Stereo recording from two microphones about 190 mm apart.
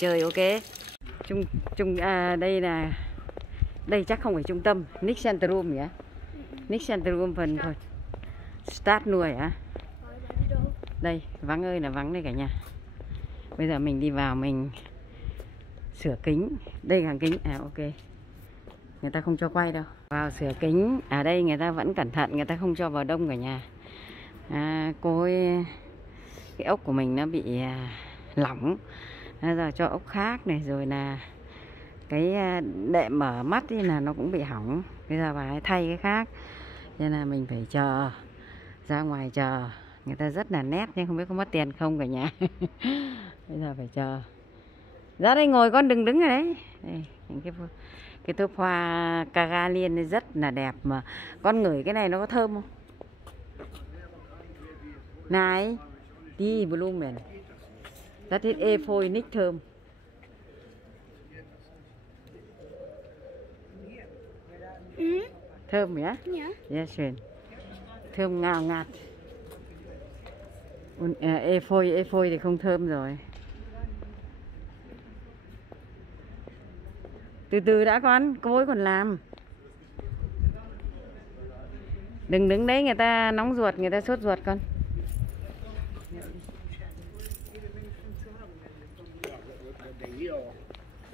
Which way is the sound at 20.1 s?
5° right (ahead or behind).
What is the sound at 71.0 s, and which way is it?
Speech, 25° right (ahead or behind).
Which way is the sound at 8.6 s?
10° right (ahead or behind).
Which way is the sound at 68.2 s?
15° right (ahead or behind).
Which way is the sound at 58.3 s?
25° right (ahead or behind).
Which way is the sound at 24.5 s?
10° right (ahead or behind).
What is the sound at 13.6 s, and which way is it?
Speech, 10° left (ahead or behind).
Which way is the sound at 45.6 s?
5° left (ahead or behind).